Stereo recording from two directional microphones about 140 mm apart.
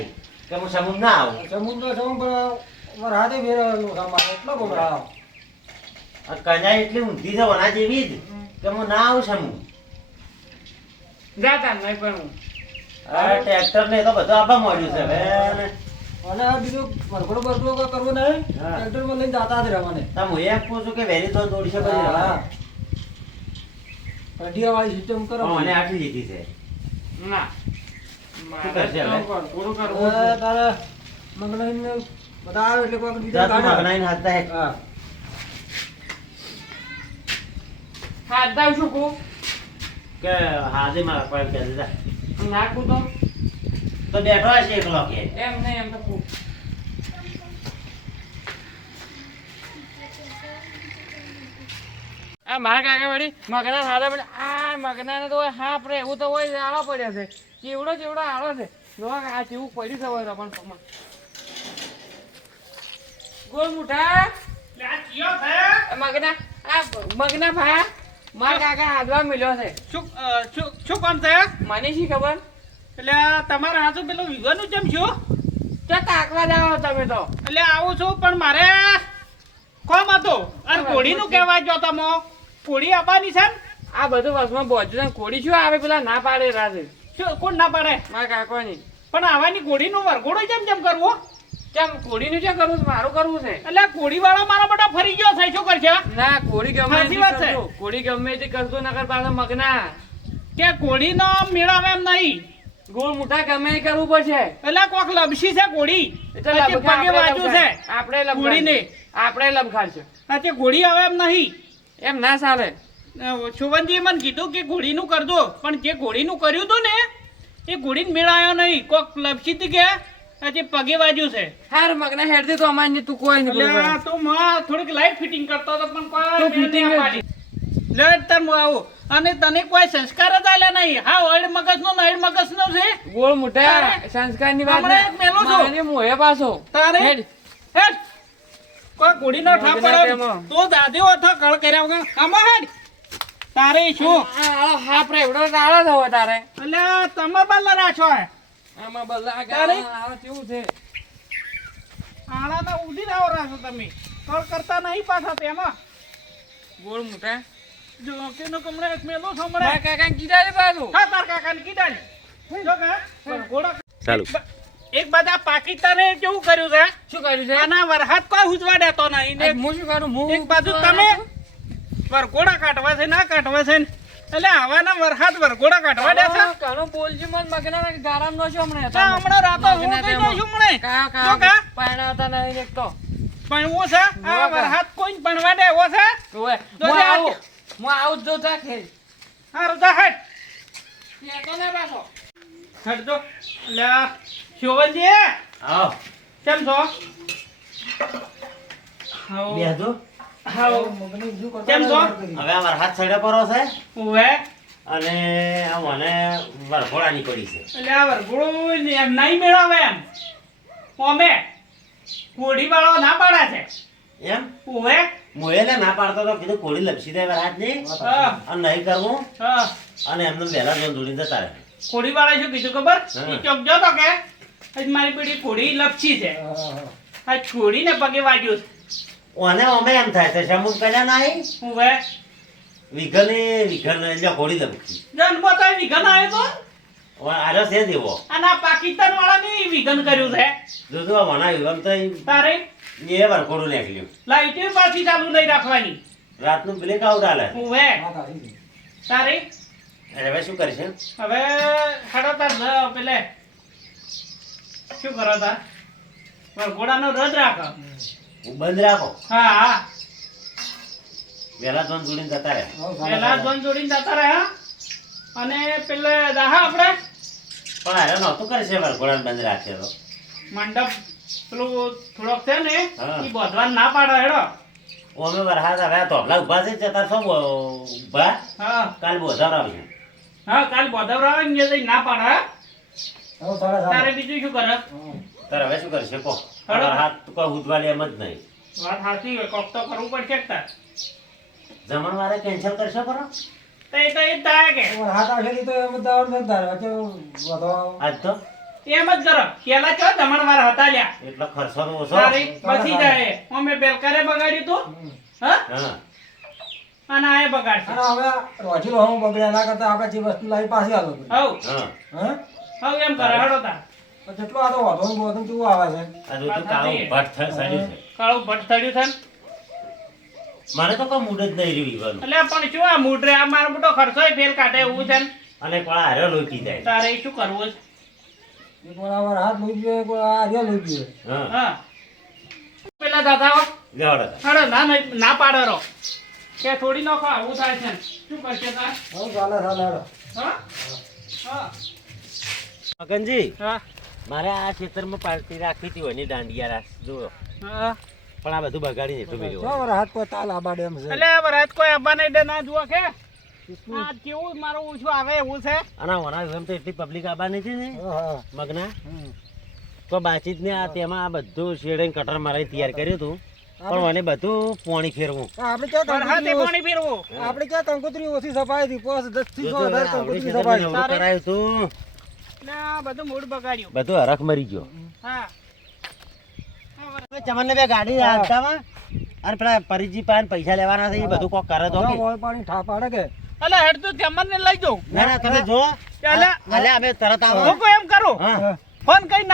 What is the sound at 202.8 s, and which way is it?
A man's voice, 50° left (ahead or behind).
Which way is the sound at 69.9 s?
5° left (ahead or behind).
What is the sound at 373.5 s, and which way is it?
Speech, 10° right (ahead or behind).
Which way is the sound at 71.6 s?
10° right (ahead or behind).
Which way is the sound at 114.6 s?
5° left (ahead or behind).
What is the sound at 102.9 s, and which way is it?
A man's voice, 20° right (ahead or behind).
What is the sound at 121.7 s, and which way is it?
A man's voice, 20° right (ahead or behind).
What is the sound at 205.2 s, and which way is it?
Speech, 60° left (ahead or behind).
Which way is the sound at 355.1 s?
45° left (ahead or behind).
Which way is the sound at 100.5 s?
10° left (ahead or behind).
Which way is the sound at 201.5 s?
15° left (ahead or behind).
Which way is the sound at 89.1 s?
15° left (ahead or behind).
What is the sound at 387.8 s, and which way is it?
A man's voice, 10° left (ahead or behind).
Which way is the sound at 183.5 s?
Centre (ahead or behind).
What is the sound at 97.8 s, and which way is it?
A man's voice, 10° right (ahead or behind).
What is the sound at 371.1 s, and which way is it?
Speech, 80° left.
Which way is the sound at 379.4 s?
65° left (ahead or behind).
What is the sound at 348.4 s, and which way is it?
Speech, 50° left (ahead or behind).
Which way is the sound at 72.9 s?
10° left (ahead or behind).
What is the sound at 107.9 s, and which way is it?
A man's voice, 10° right (ahead or behind).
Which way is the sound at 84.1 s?
10° right (ahead or behind).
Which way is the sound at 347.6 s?
10° left (ahead or behind).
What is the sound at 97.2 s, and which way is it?
A woman's voice, 15° left (ahead or behind).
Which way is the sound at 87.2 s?
15° left (ahead or behind).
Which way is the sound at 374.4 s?
30° left (ahead or behind).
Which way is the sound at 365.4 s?
30° left (ahead or behind).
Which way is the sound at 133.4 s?
25° right (ahead or behind).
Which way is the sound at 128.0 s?
15° left (ahead or behind).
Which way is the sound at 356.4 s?
25° left (ahead or behind).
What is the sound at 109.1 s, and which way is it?
A man's voice, 15° right (ahead or behind).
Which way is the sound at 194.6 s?
45° left (ahead or behind).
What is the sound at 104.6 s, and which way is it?
A woman's voice, 10° left (ahead or behind).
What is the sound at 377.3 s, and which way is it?
A man's voice, 50° left (ahead or behind).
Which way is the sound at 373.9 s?
55° left (ahead or behind).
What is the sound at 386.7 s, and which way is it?
Speech, 85° left.